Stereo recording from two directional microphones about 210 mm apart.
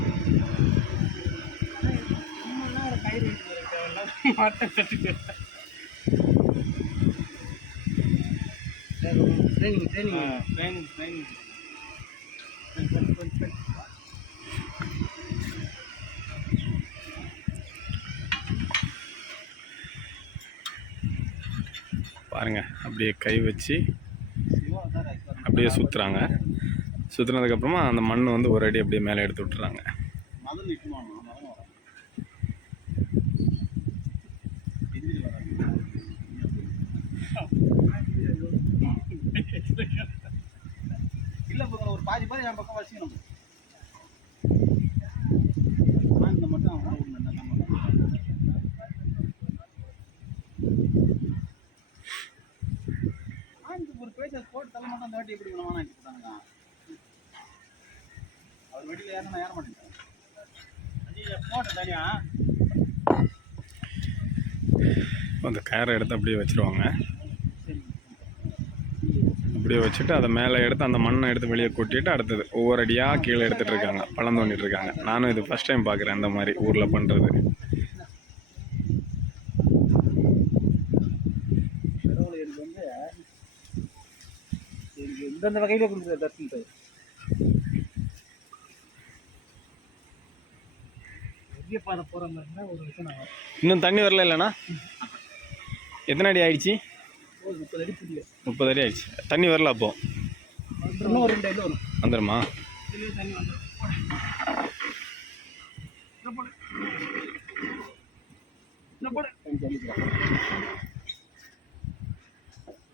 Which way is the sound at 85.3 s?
45° left (ahead or behind).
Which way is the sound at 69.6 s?
Centre (ahead or behind).